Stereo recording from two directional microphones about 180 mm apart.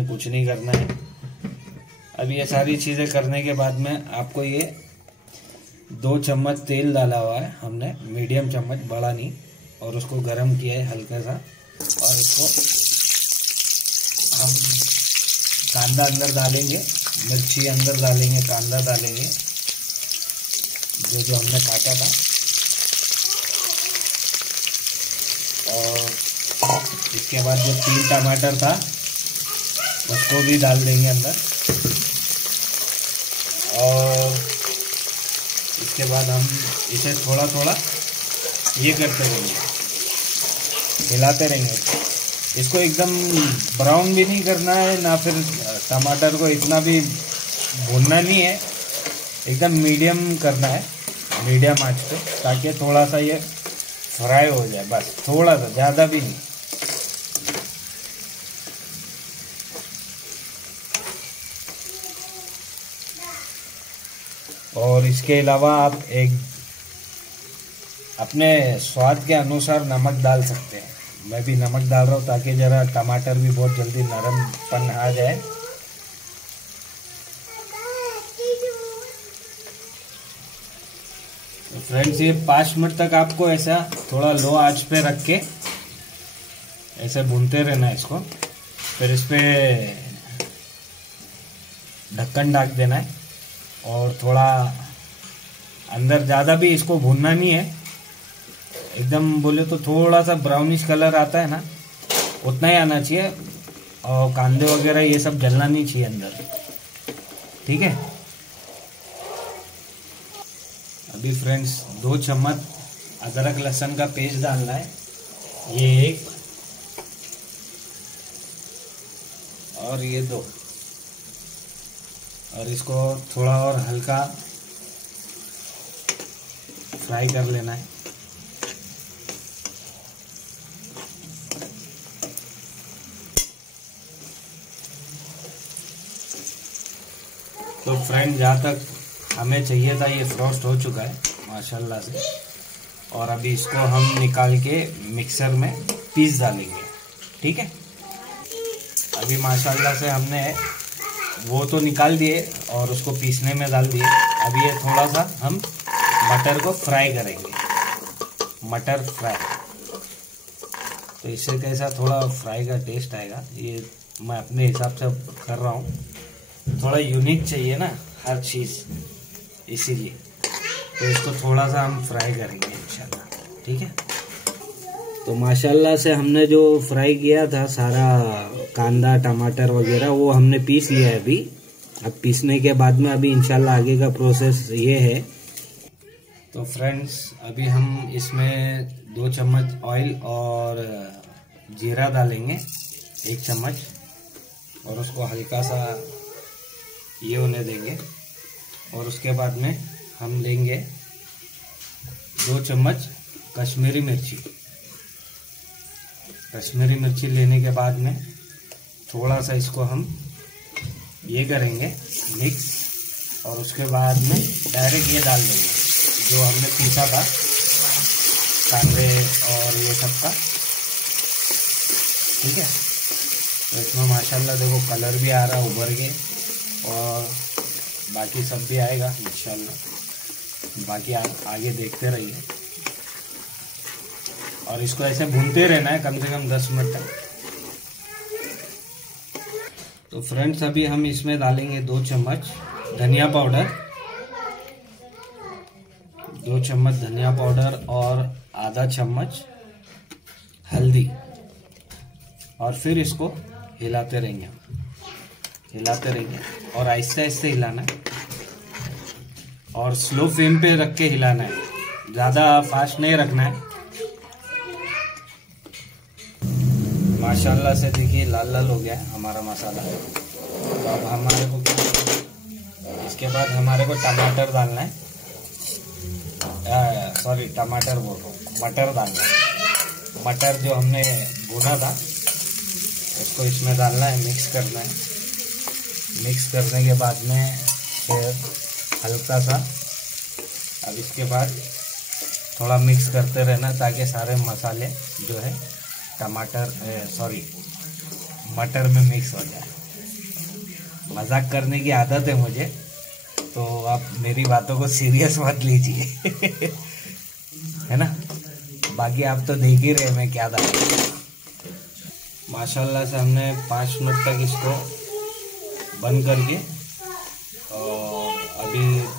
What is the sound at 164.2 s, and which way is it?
Speech, 15° right (ahead or behind).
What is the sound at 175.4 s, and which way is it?
Speech, 20° right (ahead or behind).